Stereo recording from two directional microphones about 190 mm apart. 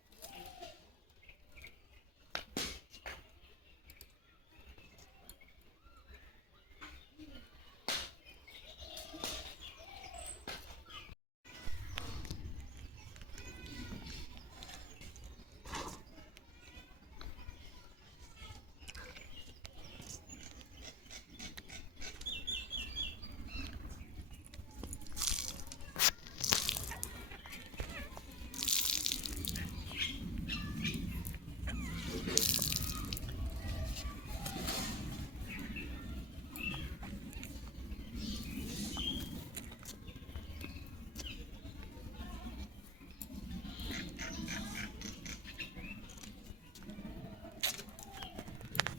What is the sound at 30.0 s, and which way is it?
Squawk, 55° left (ahead or behind).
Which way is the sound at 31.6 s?
15° right (ahead or behind).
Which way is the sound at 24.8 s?
5° right (ahead or behind).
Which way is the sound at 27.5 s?
Centre (ahead or behind).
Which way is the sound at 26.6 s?
Centre (ahead or behind).